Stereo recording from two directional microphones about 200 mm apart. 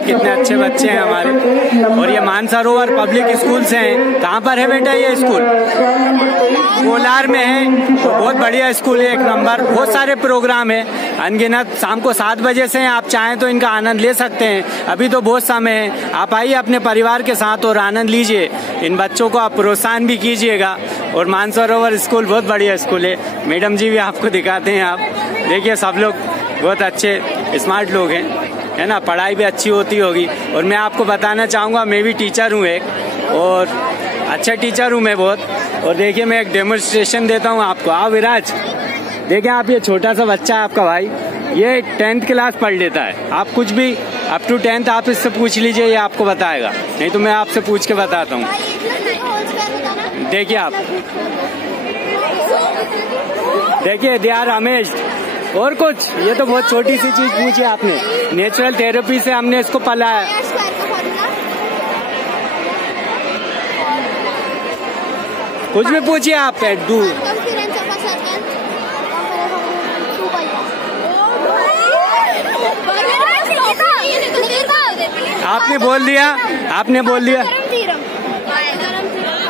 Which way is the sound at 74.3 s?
20° left (ahead or behind).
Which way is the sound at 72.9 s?
10° left (ahead or behind).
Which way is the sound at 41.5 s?
5° right (ahead or behind).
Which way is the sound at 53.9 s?
10° right (ahead or behind).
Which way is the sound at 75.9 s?
Centre (ahead or behind).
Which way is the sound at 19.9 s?
Centre (ahead or behind).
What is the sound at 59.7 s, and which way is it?
Speech, 10° right (ahead or behind).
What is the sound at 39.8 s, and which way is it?
Speech, 25° right (ahead or behind).